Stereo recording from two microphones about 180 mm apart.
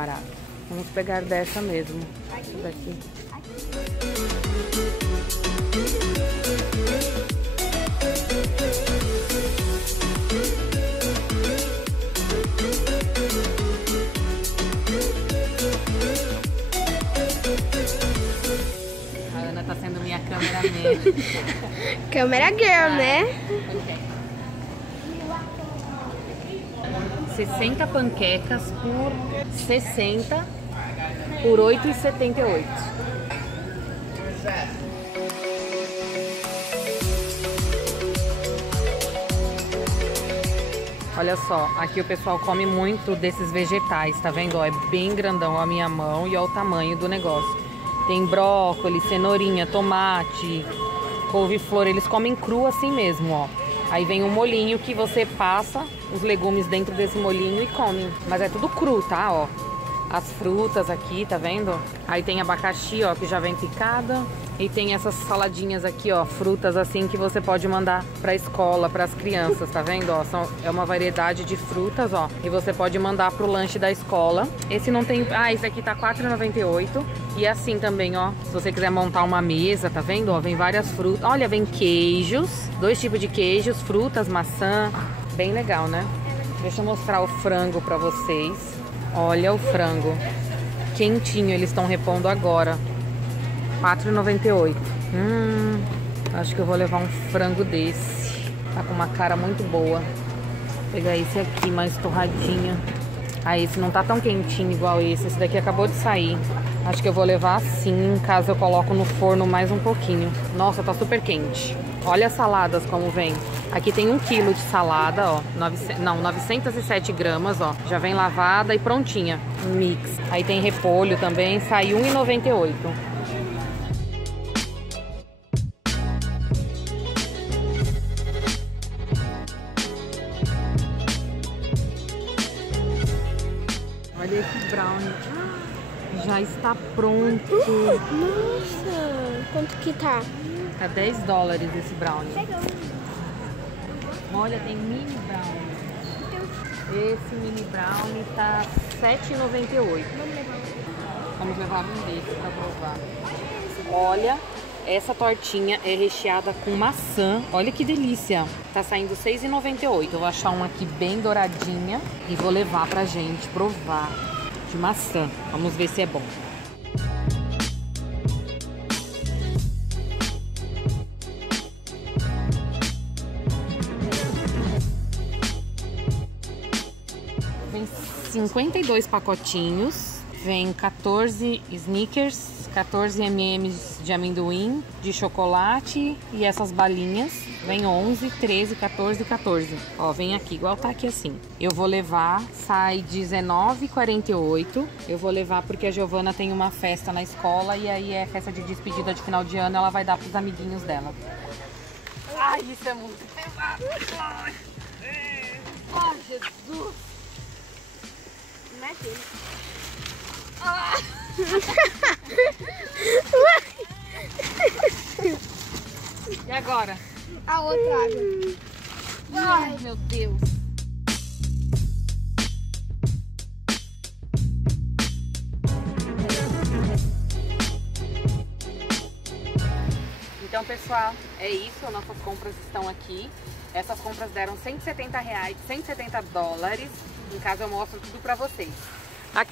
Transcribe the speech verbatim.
Vamos pegar dessa mesmo. Essa daqui. A Ana tá sendo minha câmera mesmo. Câmera girl, né? Okay. sessenta panquecas por sessenta por oito reais e setenta e oito centavos. Olha só, aqui o pessoal come muito desses vegetais, tá vendo? Ó, é bem grandão a minha mão e ó, o tamanho do negócio. Tem brócolis, cenourinha, tomate, couve-flor, eles comem cru assim mesmo, ó. Aí vem um molhinho que você passa os legumes dentro desse molhinho e come. Mas é tudo cru, tá? Ó, as frutas aqui, tá vendo? Aí tem abacaxi, ó, que já vem picada. E tem essas saladinhas aqui, ó, frutas assim que você pode mandar pra escola, pras crianças, tá vendo? Ó, são, é uma variedade de frutas, ó. E você pode mandar pro lanche da escola. Esse não tem... Ah, esse aqui tá quatro reais e noventa e oito centavos. E assim também, ó, se você quiser montar uma mesa, tá vendo? Ó, vem várias frutas. Olha, vem queijos, dois tipos de queijos, frutas, maçã. Bem legal, né? Deixa eu mostrar o frango pra vocês. Olha o frango. Quentinho, eles estão repondo agora. quatro reais e noventa e oito centavos. Hum, acho que eu vou levar um frango desse. Tá com uma cara muito boa. Vou pegar esse aqui, mais torradinho. Ah, esse não tá tão quentinho igual esse. Esse daqui acabou de sair. Acho que eu vou levar assim, em casa eu coloco no forno mais um pouquinho. Nossa, tá super quente. Olha as saladas como vem. Aqui tem um quilo de salada, ó. novecentos, não, novecentos e sete gramas, ó. Já vem lavada e prontinha. Um mix. Aí tem repolho também, sai um real e noventa e oito centavos. Olha esse brownie. Já está pronto. Nossa, quanto que tá? Tá dez dólares esse brownie. Olha, tem mini brownie. Esse mini brownie tá sete reais e noventa e oito centavos. Vamos levar um desses pra provar. Olha, essa tortinha é recheada com maçã. Olha que delícia. Tá saindo seis reais e noventa e oito centavos. Eu vou achar uma aqui bem douradinha e vou levar pra gente provar. De maçã. Vamos ver se é bom. Vem cinquenta e dois pacotinhos. Vem quatorze Snickers, quatorze mililitros de amendoim, de chocolate e essas balinhas. Vem onze, treze, quatorze, quatorze. Ó, vem aqui, igual tá aqui assim. Eu vou levar, sai dezenove reais e quarenta e oito centavos. Eu vou levar porque a Giovana tem uma festa na escola e aí é festa de despedida de final de ano, ela vai dar pros amiguinhos dela. Ai, isso é muito pesado. Ai, ai Jesus. Mete ele. Ah. E agora? A outra água. Ai, meu Deus. Então, pessoal, é isso. Nossas compras estão aqui. Essas compras deram cento e setenta reais, cento e setenta dólares. Em casa eu mostro tudo pra vocês.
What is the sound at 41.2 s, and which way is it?
Speech, 15° right (ahead or behind).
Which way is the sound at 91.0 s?
5° right (ahead or behind).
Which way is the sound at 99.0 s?
10° right (ahead or behind).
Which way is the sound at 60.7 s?
Centre (ahead or behind).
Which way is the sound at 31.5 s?
35° right (ahead or behind).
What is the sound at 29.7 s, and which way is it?
Speech, 45° right (ahead or behind).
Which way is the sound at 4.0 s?
Centre (ahead or behind).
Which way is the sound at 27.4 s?
40° right (ahead or behind).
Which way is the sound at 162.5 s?
25° right (ahead or behind).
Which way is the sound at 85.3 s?
10° right (ahead or behind).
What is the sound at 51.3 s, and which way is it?
Speech, 5° right (ahead or behind).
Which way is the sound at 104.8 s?
10° right (ahead or behind).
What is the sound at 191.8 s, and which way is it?
Speech, 35° right (ahead or behind).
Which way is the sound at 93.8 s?
5° left (ahead or behind).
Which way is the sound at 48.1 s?
5° right (ahead or behind).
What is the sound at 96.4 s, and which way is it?
Speech, 5° right (ahead or behind).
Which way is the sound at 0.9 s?
10° left (ahead or behind).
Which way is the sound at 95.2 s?
Centre (ahead or behind).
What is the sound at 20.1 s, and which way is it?
Speech, centre (ahead or behind).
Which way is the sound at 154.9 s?
35° right (ahead or behind).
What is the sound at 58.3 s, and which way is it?
Speech, 5° right (ahead or behind).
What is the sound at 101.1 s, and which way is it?
Speech, 10° left (ahead or behind).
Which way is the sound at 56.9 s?
15° right (ahead or behind).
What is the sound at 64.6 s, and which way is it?
Speech, 30° right (ahead or behind).